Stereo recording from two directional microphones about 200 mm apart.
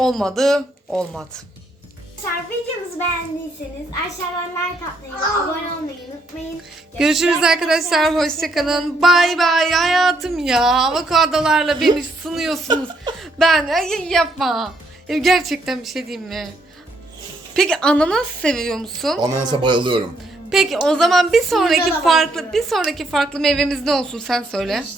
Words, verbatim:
Olmadı, olmadı. Arkadaşlar videomuzu beğendiyseniz aşağıdan like atmayı, abone olmayı unutmayın. Görüşürüz arkadaşlar, hoşçakalın. Bay bay hayatım ya. Avokadolarla beni sınıyorsunuz. Ben ay yapma. Ya gerçekten bir şey diyeyim mi? Peki ananas seviyor musun? Ananasa bayılıyorum. Peki o zaman bir sonraki farklı bir sonraki farklı meyvemiz ne olsun sen söyle.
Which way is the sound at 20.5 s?
Centre (ahead or behind).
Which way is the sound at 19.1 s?
20° right (ahead or behind).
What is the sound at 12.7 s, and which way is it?
Speech, 20° right (ahead or behind).